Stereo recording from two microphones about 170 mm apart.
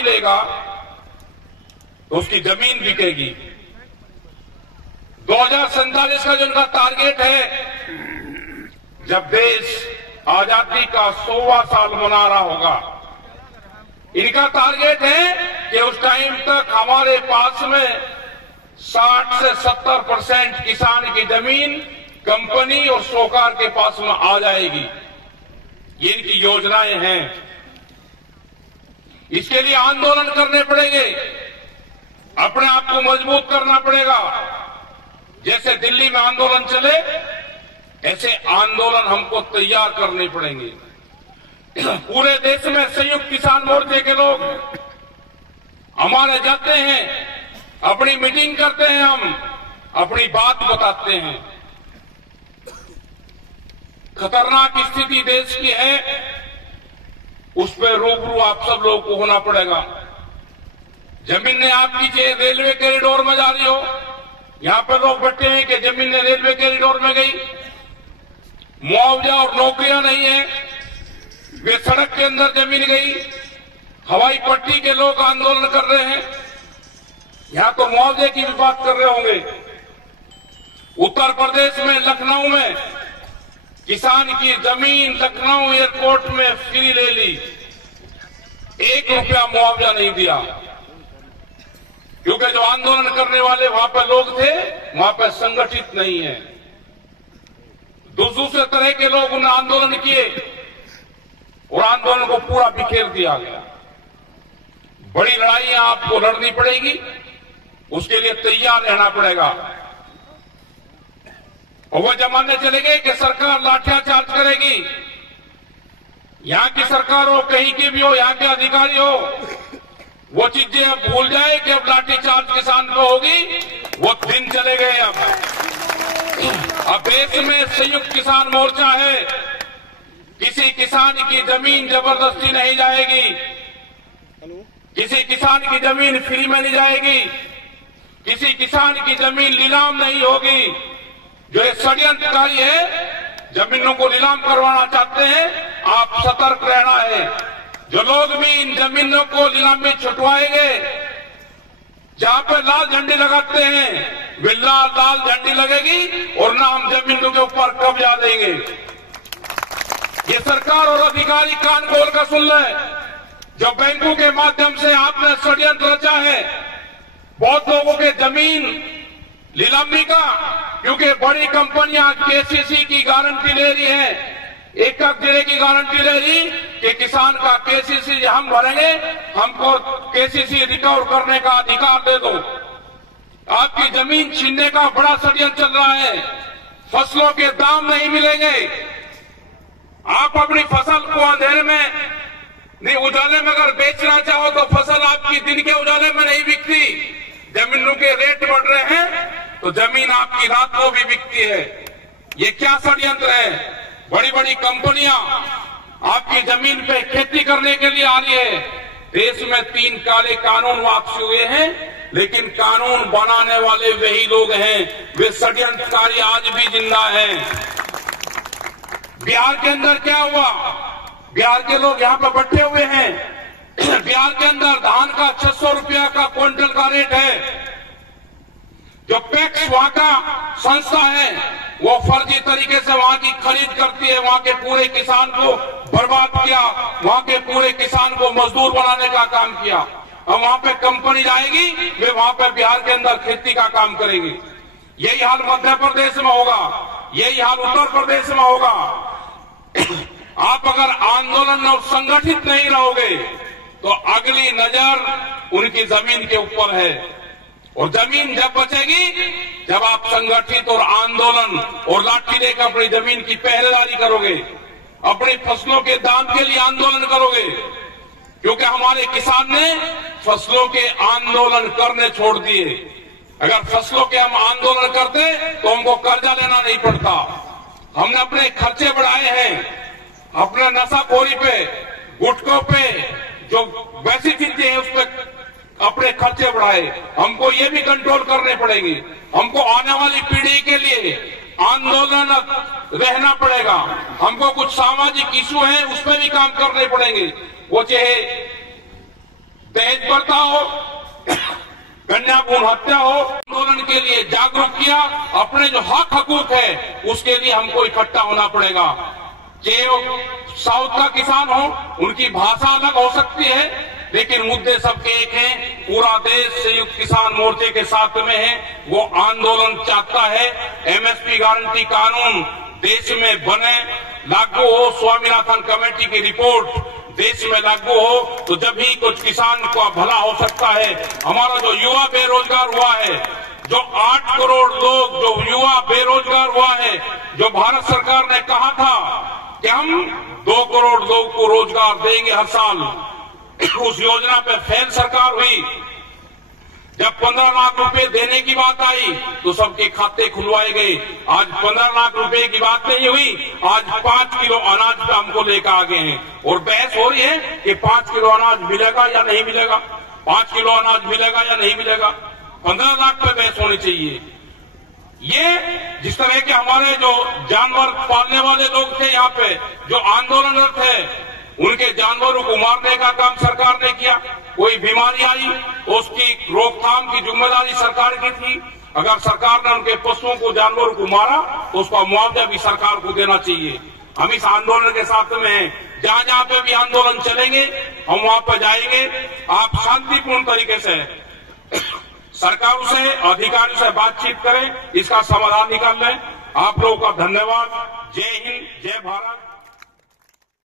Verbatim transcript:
लेगा तो उसकी जमीन बिकेगी। दो हजार सैंतालीस का जो उनका टारगेट है, जब देश आजादी का सौवां साल मना रहा होगा, इनका टारगेट है कि उस टाइम तक हमारे पास में साठ से सत्तर परसेंट किसान की जमीन कंपनी और साहूकार के पास में आ जाएगी। ये इनकी योजनाएं हैं। इसके लिए आंदोलन करने पड़ेंगे, अपने आप को मजबूत करना पड़ेगा। जैसे दिल्ली में आंदोलन चले, ऐसे आंदोलन हमको तैयार करने पड़ेंगे। पूरे देश में संयुक्त किसान मोर्चे के लोग हमारे जाते हैं, अपनी मीटिंग करते हैं, हम अपनी बात बताते हैं। खतरनाक स्थिति देश की है, उस पर रूबरू आप सब लोगों को होना पड़ेगा। जमीनें आपकी चाहे रेलवे कॉरिडोर में जा रही हो, यहां पर लोग बैठे हैं कि जमीनें रेलवे कॉरिडोर में गई, मुआवजा और नौकरियां नहीं है, वे सड़क के अंदर जमीन गई। हवाई पट्टी के लोग आंदोलन कर रहे हैं, यहां तो मुआवजे की भी बात कर रहे होंगे। उत्तर प्रदेश में लखनऊ में किसान की जमीन लखनऊ एयरपोर्ट में फ्री ले ली, एक रुपया मुआवजा नहीं दिया, क्योंकि जो आंदोलन करने वाले वहां पर लोग थे, वहां पर संगठित नहीं है। दूसरे तरह के लोग उन्हें आंदोलन किए और आंदोलन को पूरा बिखेर दिया गया। बड़ी लड़ाइयां आपको लड़नी पड़ेगी, उसके लिए तैयार रहना पड़ेगा। और वो जमाने चले गए कि सरकार लाठियाचार्ज करेगी। यहां की सरकार हो, कहीं की भी हो, यहां के अधिकारी हो, वो चीजें अब भूल जाए कि अब लाठीचार्ज किसान पे होगी। वो दिन चले गए। अब अब देश में संयुक्त किसान मोर्चा है, किसी किसान की जमीन जबरदस्ती नहीं जाएगी, किसी किसान की जमीन फ्री में नहीं जाएगी, किसी किसान की जमीन नीलाम नहीं होगी। जो ये षड्यंत्रकारी है, जमीनों को नीलाम करवाना चाहते हैं, आप सतर्क रहना है। जो लोग भी इन जमीनों को नीलाम में छुटवाएंगे, जहां पर लाल झंडी लगाते हैं, वे लाल लाल झंडी लगेगी और ना हम जमीनों के ऊपर कब्जा देंगे। ये सरकार और अधिकारी कान खोल कर सुन ले। जो बैंकों के माध्यम से आपने षड्यंत्र रचा है, बहुत लोगों के जमीन नीलामी का, क्योंकि बड़ी कंपनियां केसीसी की गारंटी ले रही हैं, एक एक जिले की गारंटी ले रही कि किसान का केसीसी हम भरेंगे, हमको केसीसी रिकवर करने का अधिकार दे दो। आपकी जमीन छीनने का बड़ा षड्यंत्र चल रहा है। फसलों के दाम नहीं मिलेंगे। आप अपनी फसल को अंधेरे में नहीं, उजाले में अगर बेचना चाहो तो फसल आपकी दिन के उजाले में नहीं बिकती। जमीनों के रेट बढ़ रहे हैं तो जमीन आपकी रात को भी बिकती है। ये क्या षड्यंत्र है? बड़ी बड़ी कंपनियां आपकी जमीन पे खेती करने के लिए आ रही है। देश में तीन काले कानून वापसी हुए हैं, लेकिन कानून बनाने वाले वही लोग हैं, वे षड्यंत्रकारी आज भी जिंदा हैं। बिहार के अंदर क्या हुआ? बिहार के लोग यहां पर बैठे हुए हैं। बिहार के अंदर धान का छह सौ रुपया का क्विंटल का रेट है। जो पैक्स वहां का संस्था है वो फर्जी तरीके से वहां की खरीद करती है, वहां के पूरे किसान को बर्बाद किया, वहां के पूरे किसान को मजदूर बनाने का काम किया। अब वहां पे कंपनी जाएगी, वे वहां पे बिहार के अंदर खेती का काम करेंगी। यही हाल मध्य प्रदेश में होगा, यही हाल उत्तर प्रदेश में होगा। आप अगर आंदोलन और संगठित नहीं रहोगे तो अगली नजर उनकी जमीन के ऊपर है। और जमीन जब बचेगी जब आप संगठित और आंदोलन और लाठी लेकर अपनी जमीन की पहरेदारी करोगे, अपनी फसलों के दाम के लिए आंदोलन करोगे। क्योंकि हमारे किसान ने फसलों के आंदोलन करने छोड़ दिए। अगर फसलों के हम आंदोलन करते तो हमको कर्जा लेना नहीं पड़ता। हमने अपने खर्चे बढ़ाए हैं, अपने नशाखोरी पे, गुटखों पे, जो वैसी चीजें हैं उस पर अपने खर्चे बढ़ाए। हमको ये भी कंट्रोल करने पड़ेंगे। हमको आने वाली पीढ़ी के लिए आंदोलन रहना पड़ेगा। हमको कुछ सामाजिक इशू हैं उसमें भी काम करने पड़ेंगे। वो चाहे दहेज प्रथा हो, कन्या भ्रूण हत्या हो, आंदोलन के लिए जागरूक किया। अपने जो हक हकूक है उसके लिए हमको इकट्ठा होना पड़ेगा। चाहे साउथ का किसान हो, उनकी भाषा अलग हो सकती है, लेकिन मुद्दे सबके एक हैं। पूरा देश संयुक्त किसान मोर्चे के साथ में है। वो आंदोलन चाहता है एमएसपी गारंटी कानून देश में बने, लागू हो। स्वामीनाथन कमेटी की रिपोर्ट देश में लागू हो तो जब भी कुछ किसान का भला हो सकता है। हमारा जो युवा बेरोजगार हुआ है, जो आठ करोड़ लोग जो युवा बेरोजगार हुआ है, जो भारत सरकार ने कहा था कि हम दो करोड़ लोग को रोजगार देंगे हर साल, उस योजना पे फेल सरकार हुई। जब पंद्रह लाख रुपए देने की बात आई तो सबके खाते खुलवाए गए। आज पंद्रह लाख रुपए की बात नहीं हुई, आज पांच किलो अनाज पे हमको लेकर आ गए हैं और बहस हो रही है कि पांच किलो अनाज मिलेगा या नहीं मिलेगा, पांच किलो अनाज मिलेगा या नहीं मिलेगा। पंद्रह लाख पे बहस होनी चाहिए। ये जिस तरह के हमारे जो जानवर पालने वाले लोग थे यहाँ पे, जो आंदोलनरत है, उनके जानवरों को मारने का काम सरकार ने किया। कोई बीमारी आई तो उसकी रोकथाम की जिम्मेदारी सरकार की थी। अगर सरकार ने उनके पशुओं को, जानवरों को मारा तो उसका मुआवजा भी सरकार को देना चाहिए। हम इस आंदोलन के साथ में हैं। जहां जहां पे भी आंदोलन चलेंगे हम वहां पर जाएंगे। आप शांतिपूर्ण तरीके से सरकारों से, अधिकारियों से बातचीत करें, इसका समाधान निकाल लें। आप लोगों का धन्यवाद। जय हिंद, जय भारत।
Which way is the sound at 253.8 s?
65° left (ahead or behind).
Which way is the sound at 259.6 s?
65° left (ahead or behind).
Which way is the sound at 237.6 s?
65° left (ahead or behind).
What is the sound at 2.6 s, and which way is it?
A man's voice, 60° left (ahead or behind).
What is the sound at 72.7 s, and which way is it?
A man's voice, 65° left (ahead or behind).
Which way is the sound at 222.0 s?
65° left (ahead or behind).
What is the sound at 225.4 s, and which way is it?
Music, 65° left (ahead or behind).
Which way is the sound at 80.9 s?
65° left (ahead or behind).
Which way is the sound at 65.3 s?
65° left (ahead or behind).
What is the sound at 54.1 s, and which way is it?
A man's voice, 65° left (ahead or behind).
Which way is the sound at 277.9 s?
70° left (ahead or behind).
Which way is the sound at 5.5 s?
60° left (ahead or behind).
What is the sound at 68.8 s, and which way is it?
A man's voice, 70° left (ahead or behind).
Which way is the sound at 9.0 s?
60° left (ahead or behind).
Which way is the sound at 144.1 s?
65° left (ahead or behind).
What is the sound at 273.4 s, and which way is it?
A man's voice, 65° left (ahead or behind).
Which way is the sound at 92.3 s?
65° left (ahead or behind).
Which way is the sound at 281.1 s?
65° left (ahead or behind).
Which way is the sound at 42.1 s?
65° left (ahead or behind).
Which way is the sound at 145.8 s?
65° left (ahead or behind).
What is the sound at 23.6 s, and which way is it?
A man's voice, 65° left (ahead or behind).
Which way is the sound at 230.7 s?
65° left (ahead or behind).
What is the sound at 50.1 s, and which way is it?
Music, 65° left (ahead or behind).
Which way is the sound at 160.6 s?
65° left (ahead or behind).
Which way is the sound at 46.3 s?
65° left (ahead or behind).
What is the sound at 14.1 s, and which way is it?
A man's voice, 60° left (ahead or behind).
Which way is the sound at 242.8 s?
70° left (ahead or behind).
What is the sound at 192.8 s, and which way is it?
A man's voice, 85° left.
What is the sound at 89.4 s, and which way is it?
A man's voice, 65° left (ahead or behind).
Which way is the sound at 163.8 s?
20° left (ahead or behind).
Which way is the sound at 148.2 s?
65° left (ahead or behind).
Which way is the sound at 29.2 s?
70° left (ahead or behind).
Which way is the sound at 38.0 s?
65° left (ahead or behind).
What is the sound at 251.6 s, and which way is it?
Music, 65° left (ahead or behind).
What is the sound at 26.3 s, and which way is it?
A man's voice, 65° left (ahead or behind).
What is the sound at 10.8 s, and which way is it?
A man's voice, 65° left (ahead or behind).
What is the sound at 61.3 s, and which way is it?
A man's voice, 65° left (ahead or behind).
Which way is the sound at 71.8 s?
20° left (ahead or behind).